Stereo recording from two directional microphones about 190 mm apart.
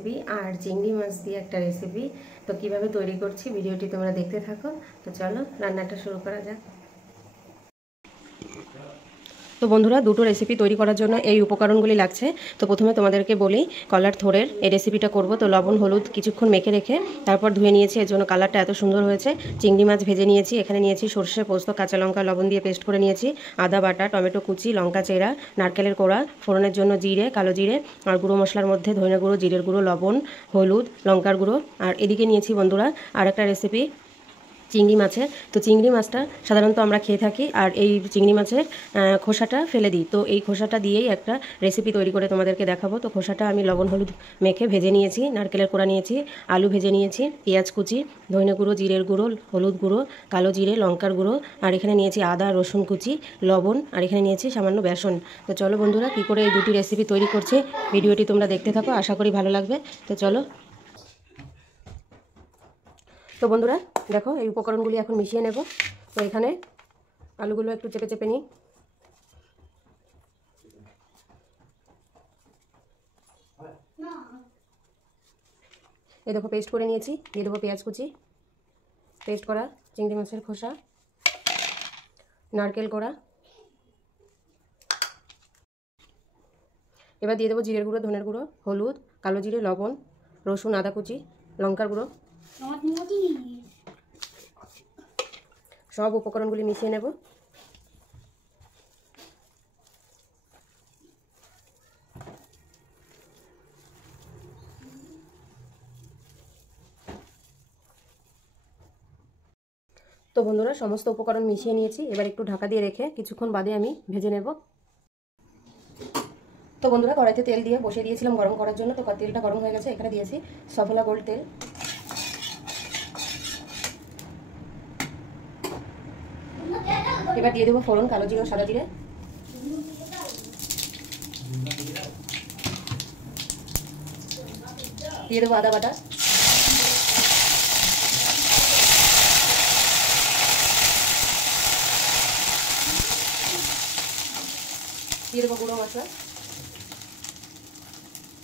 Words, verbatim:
আর চিংড়ি মাছ দিয়ে একটা রেসিপি। তো কিভাবে তৈরি করছি ভিডিওটি তোমরা দেখতে থাকো। তো চলো রান্নাটা শুরু করা যাক। তো বন্ধুরা, দুটো রেসিপি তৈরি করার জন্য এই উপকরণগুলি লাগছে। তো প্রথমে তোমাদেরকে বলি, কলার থোড়ের এই রেসিপিটা করব। তো লবণ হলুদ কিছুক্ষণ মেখে রেখে তারপর ধুয়ে নিয়েছি, এর জন্য কালারটা এত সুন্দর হয়েছে। চিংড়ি মাছ ভেজে নিয়েছি, এখানে নিয়েছি সর্ষে পোস্ত, কাঁচা লঙ্কা লবণ দিয়ে পেস্ট করে নিয়েছি, আদা বাটা, টমেটো কুচি, লঙ্কা চেরা, নারকেলের কোড়া, ফোড়নের জন্য জিরে, কালো জিরে, আর গুঁড়ো মশলার মধ্যে ধনে গুঁড়ো, জিরের গুঁড়ো, লবণ, হলুদ, লঙ্কার গুঁড়ো। আর এদিকে নিয়েছি বন্ধুরা আর একটা রেসিপি চিংড়ি মাছের। তো চিংড়ি মাছটা সাধারণত আমরা খেয়ে থাকি, আর এই চিংড়ি মাছের খোসাটা ফেলে দিই। তো এই খোসাটা দিয়েই একটা রেসিপি তৈরি করে তোমাদেরকে দেখাবো। তো খোসাটা আমি লবণ হলুদ মেখে ভেজে নিয়েছি, নারকেলের কোড়া নিয়েছি, আলু ভেজে নিয়েছি, পেঁয়াজ কুচি, ধনে গুঁড়ো, জিরের গুঁড়ো, হলুদ গুঁড়ো, কালো জিরে, লঙ্কার গুঁড়ো, আর এখানে নিয়েছি আদা রসুন কুচি, লবণ, আর এখানে নিয়েছি সামান্য বেসন। তো চলো বন্ধুরা কী করে এই দুটি রেসিপি তৈরি করছি ভিডিওটি তোমরা দেখতে থাকো, আশা করি ভালো লাগবে। তো চলো। তো বন্ধুরা দেখো, এই উপকরণগুলি এখন মিশিয়ে নেব। তো এখানে আলুগুলো একটু চেপে চেপে নিই। এই দেখো পেস্ট করে নিয়েছি, দিয়ে দেবো পেঁয়াজ কুচি, পেস্ট করা চিংড়ি মাছের খোসা, নারকেল কোড়া, এবার দিয়ে দেবো জিরের গুঁড়ো, ধনের গুঁড়ো, হলুদ, কালো জিরে, লবণ, রসুন, আদা কুচি, লঙ্কার গুঁড়ো। সব উপকরণগুলি মিশিয়ে নেব। তো বন্ধুরা সমস্ত উপকরণ মিশিয়ে নিয়েছি, এবার একটু ঢাকা দিয়ে রেখে কিছুক্ষণ বাদে আমি ভেজে নেব। তো বন্ধুরা কড়াইতে তেল দিয়ে বসিয়ে দিয়েছিলাম গরম করার জন্য। তো তেলটা গরম হয়ে গেছে, এখানে দিয়েছি সফলা গোল্ড তেল। এবার দিয়ে দেবো ফোড়ন, কালো জিরে ও সাদা জিরে, দিয়ে দেবো আদা বাটা, দিয়ে দেবো গুঁড়ো মশলা,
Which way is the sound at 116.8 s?
40° right (ahead or behind).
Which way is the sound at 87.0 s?
5° left (ahead or behind).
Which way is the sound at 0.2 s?
5° left (ahead or behind).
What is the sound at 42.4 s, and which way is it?
Speech, 5° left (ahead or behind).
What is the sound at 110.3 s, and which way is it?
A woman's voice, 20° left (ahead or behind).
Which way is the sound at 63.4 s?
5° right (ahead or behind).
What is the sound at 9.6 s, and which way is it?
Speech, 5° left (ahead or behind).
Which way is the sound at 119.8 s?
40° right (ahead or behind).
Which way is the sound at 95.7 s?
15° left (ahead or behind).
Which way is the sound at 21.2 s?
5° left (ahead or behind).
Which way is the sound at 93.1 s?
Centre (ahead or behind).